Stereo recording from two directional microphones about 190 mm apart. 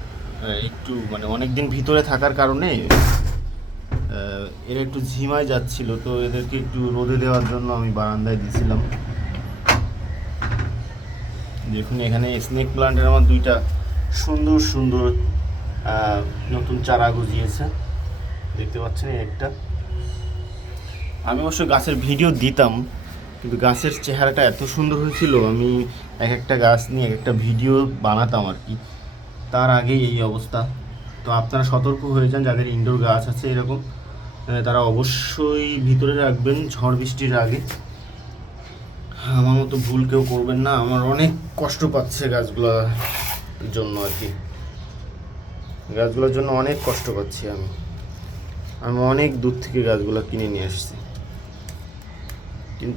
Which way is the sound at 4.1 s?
25° right (ahead or behind).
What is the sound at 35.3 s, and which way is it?
Speech, 30° right (ahead or behind).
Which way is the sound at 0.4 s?
25° right (ahead or behind).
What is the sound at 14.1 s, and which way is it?
Speech, 20° right (ahead or behind).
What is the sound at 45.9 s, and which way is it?
Speech, 15° right (ahead or behind).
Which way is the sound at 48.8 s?
20° right (ahead or behind).